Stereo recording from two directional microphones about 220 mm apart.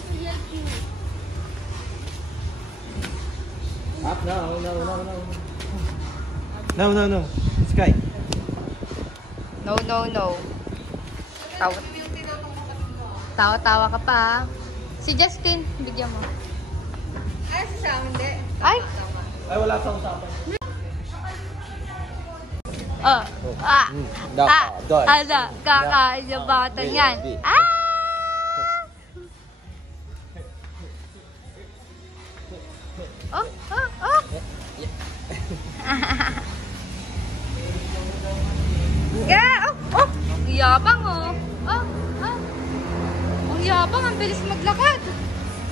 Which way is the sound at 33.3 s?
5° right (ahead or behind).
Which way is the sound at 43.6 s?
Centre (ahead or behind).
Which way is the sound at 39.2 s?
10° right (ahead or behind).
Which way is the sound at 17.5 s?
45° right (ahead or behind).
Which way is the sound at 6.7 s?
15° right (ahead or behind).